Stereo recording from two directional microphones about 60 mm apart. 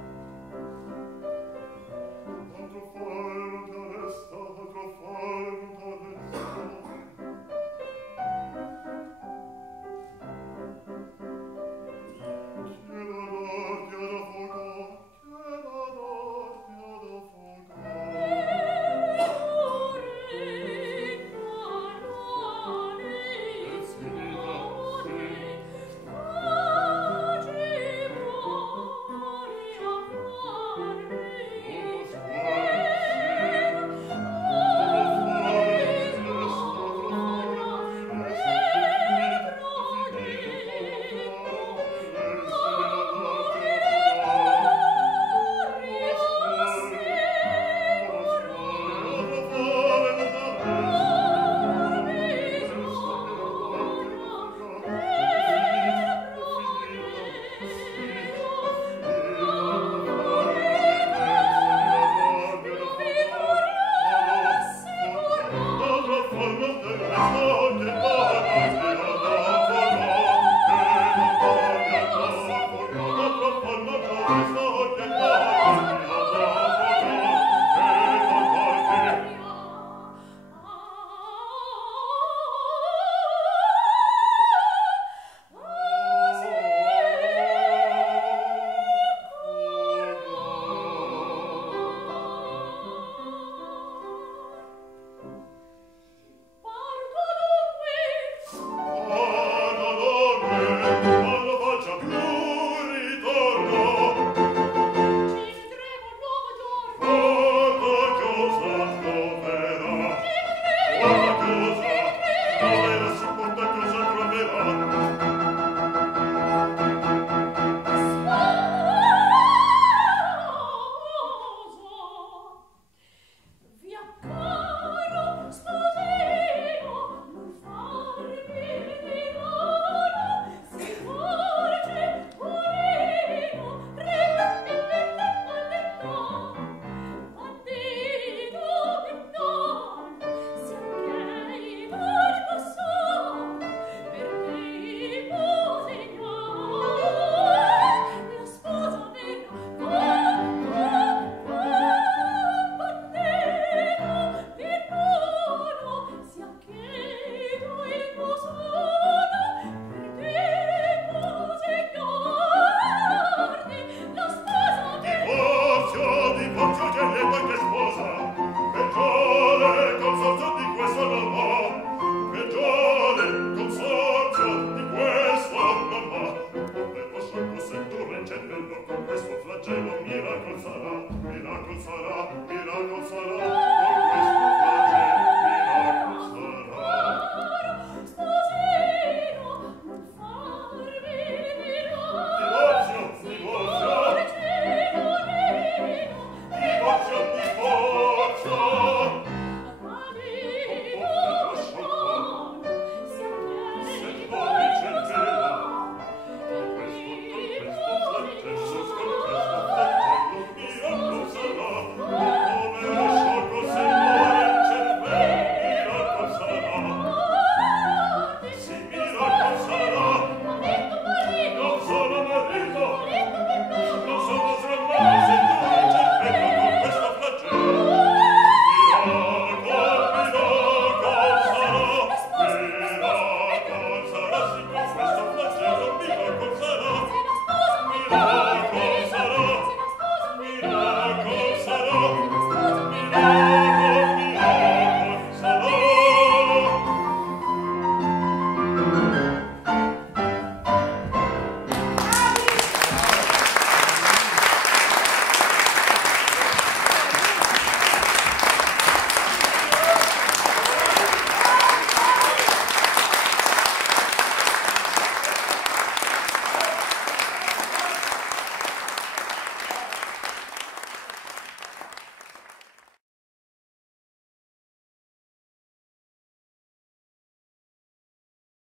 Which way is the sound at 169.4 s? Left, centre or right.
Centre.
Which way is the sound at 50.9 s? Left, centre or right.
Centre.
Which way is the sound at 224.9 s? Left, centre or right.
Centre.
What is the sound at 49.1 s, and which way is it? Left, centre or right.
Music, centre.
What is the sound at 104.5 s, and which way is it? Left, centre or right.
Music, centre.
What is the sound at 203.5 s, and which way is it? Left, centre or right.
Music, centre.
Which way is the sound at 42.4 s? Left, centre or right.
Centre.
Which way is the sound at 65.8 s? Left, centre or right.
Centre.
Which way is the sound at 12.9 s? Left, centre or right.
Right.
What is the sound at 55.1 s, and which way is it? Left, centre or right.
Opera, centre.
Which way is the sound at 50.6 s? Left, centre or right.
Centre.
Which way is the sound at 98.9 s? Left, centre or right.
Centre.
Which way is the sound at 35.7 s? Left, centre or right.
Centre.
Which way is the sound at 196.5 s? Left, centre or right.
Centre.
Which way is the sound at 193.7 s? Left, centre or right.
Centre.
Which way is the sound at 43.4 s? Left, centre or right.
Centre.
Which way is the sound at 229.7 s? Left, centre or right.
Centre.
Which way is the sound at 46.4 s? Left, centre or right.
Centre.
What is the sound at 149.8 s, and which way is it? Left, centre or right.
Opera, centre.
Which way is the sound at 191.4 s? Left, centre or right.
Centre.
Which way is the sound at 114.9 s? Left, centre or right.
Centre.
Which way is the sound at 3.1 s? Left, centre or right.
Right.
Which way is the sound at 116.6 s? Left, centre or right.
Centre.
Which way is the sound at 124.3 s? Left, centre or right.
Centre.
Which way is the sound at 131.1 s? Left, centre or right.
Centre.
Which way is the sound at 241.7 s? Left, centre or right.
Centre.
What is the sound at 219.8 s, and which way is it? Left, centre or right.
Opera, right.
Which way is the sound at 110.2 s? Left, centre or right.
Centre.